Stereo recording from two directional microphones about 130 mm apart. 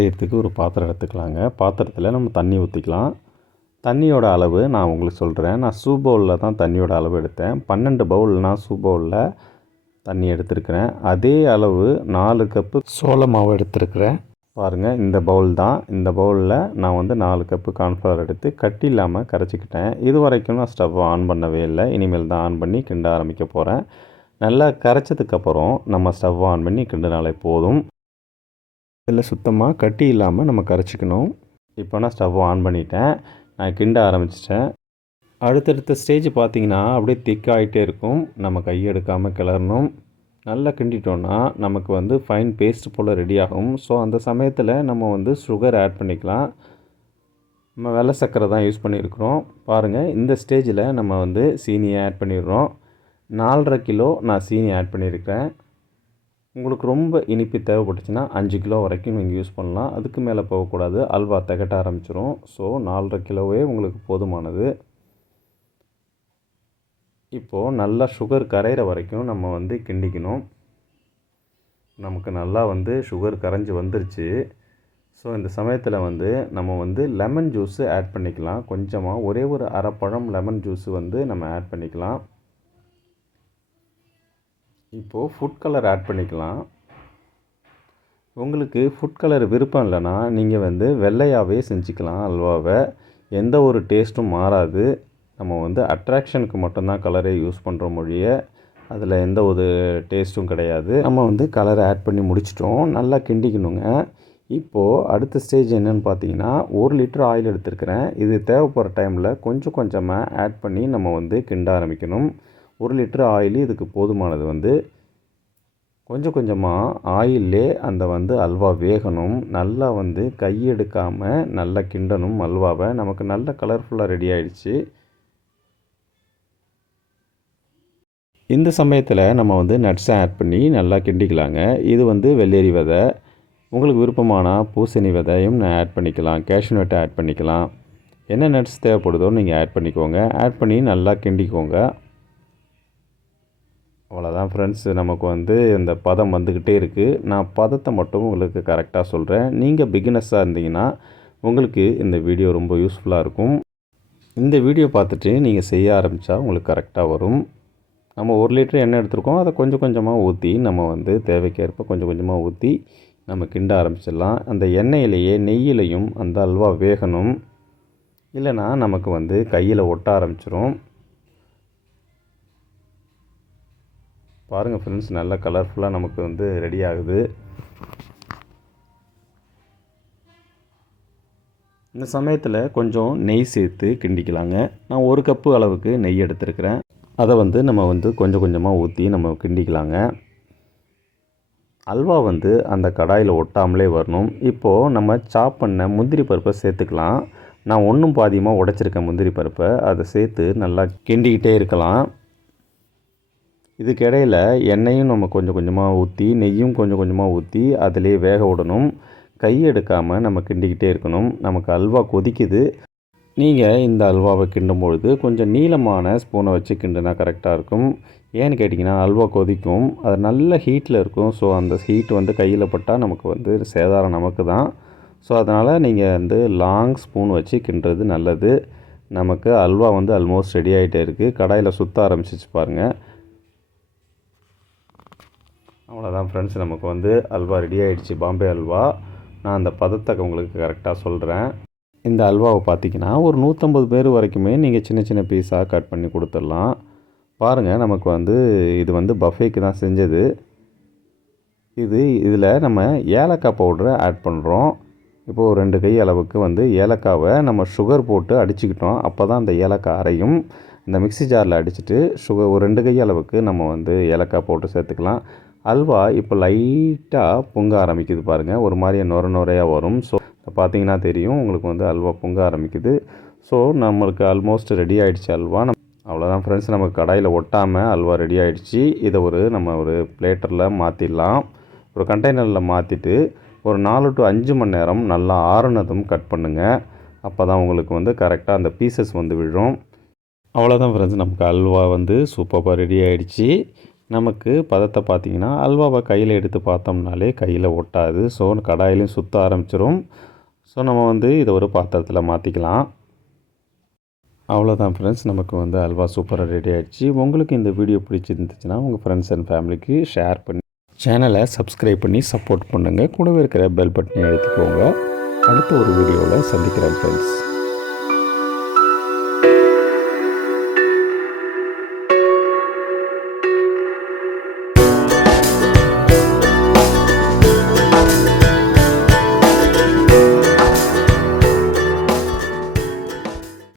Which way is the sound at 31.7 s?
30° left (ahead or behind).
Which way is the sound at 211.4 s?
30° left (ahead or behind).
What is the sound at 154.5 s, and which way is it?
Speech, 45° left (ahead or behind).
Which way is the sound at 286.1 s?
25° left (ahead or behind).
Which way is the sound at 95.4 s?
25° left (ahead or behind).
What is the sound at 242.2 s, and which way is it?
Speech, 45° left (ahead or behind).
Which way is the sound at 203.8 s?
35° left (ahead or behind).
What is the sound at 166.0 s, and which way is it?
Speech, 25° left (ahead or behind).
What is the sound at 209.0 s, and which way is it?
Speech, 30° left (ahead or behind).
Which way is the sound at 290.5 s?
55° left (ahead or behind).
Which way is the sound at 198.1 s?
25° left (ahead or behind).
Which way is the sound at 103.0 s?
30° left (ahead or behind).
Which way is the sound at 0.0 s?
40° left (ahead or behind).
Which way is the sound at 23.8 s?
35° left (ahead or behind).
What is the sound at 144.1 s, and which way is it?
Speech, 35° left (ahead or behind).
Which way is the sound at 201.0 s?
45° left (ahead or behind).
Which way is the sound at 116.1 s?
30° left (ahead or behind).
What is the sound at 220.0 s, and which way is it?
Speech, 40° left (ahead or behind).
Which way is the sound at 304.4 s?
55° left (ahead or behind).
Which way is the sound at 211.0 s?
20° left (ahead or behind).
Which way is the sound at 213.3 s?
45° left (ahead or behind).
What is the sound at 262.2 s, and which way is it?
Speech, 30° left (ahead or behind).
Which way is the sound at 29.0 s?
65° left (ahead or behind).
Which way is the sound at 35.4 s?
55° left (ahead or behind).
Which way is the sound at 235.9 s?
10° left (ahead or behind).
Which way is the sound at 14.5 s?
30° left (ahead or behind).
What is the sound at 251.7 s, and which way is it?
Speech, 35° left (ahead or behind).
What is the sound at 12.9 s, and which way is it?
Speech, 60° left (ahead or behind).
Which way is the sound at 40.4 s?
45° left (ahead or behind).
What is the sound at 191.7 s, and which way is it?
Speech, 25° left (ahead or behind).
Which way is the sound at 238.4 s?
25° left (ahead or behind).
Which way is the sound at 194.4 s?
25° left (ahead or behind).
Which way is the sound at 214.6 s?
40° left (ahead or behind).